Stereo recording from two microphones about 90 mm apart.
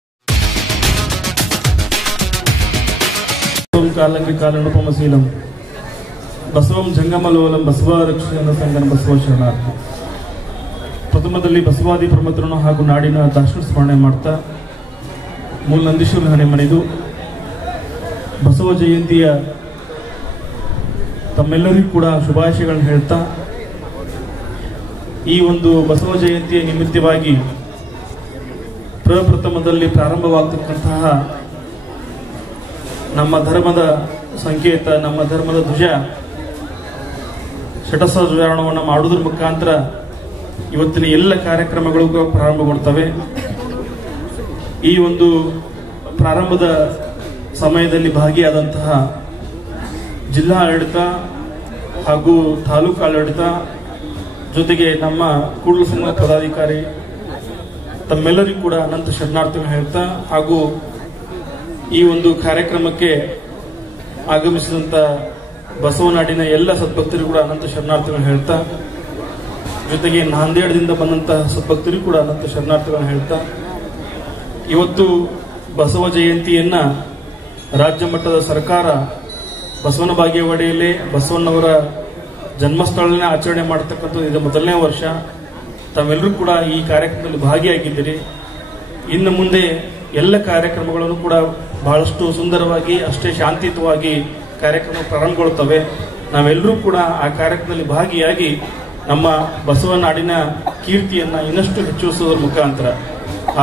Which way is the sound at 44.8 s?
20° left (ahead or behind).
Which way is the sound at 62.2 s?
20° left (ahead or behind).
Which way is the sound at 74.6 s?
20° left (ahead or behind).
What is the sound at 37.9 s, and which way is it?
A man's voice, 20° left (ahead or behind).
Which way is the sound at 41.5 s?
20° left (ahead or behind).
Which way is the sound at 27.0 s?
15° left (ahead or behind).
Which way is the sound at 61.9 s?
20° left (ahead or behind).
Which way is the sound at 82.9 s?
20° left (ahead or behind).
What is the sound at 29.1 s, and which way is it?
A man's voice, 20° left (ahead or behind).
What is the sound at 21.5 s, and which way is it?
A man's voice, 15° left (ahead or behind).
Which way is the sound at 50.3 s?
20° left (ahead or behind).